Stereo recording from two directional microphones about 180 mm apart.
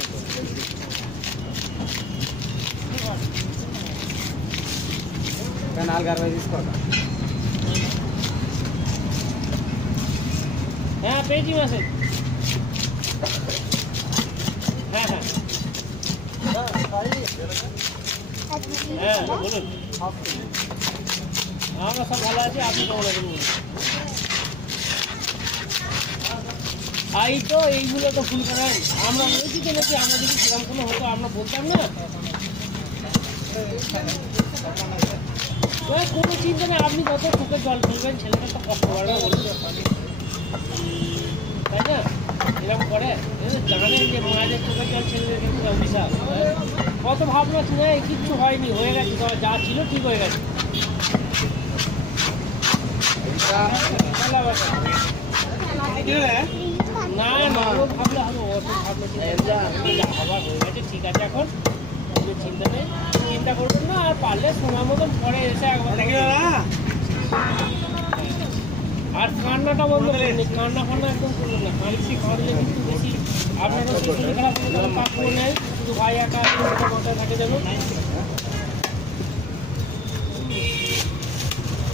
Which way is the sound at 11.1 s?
35° left (ahead or behind).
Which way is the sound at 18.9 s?
35° left (ahead or behind).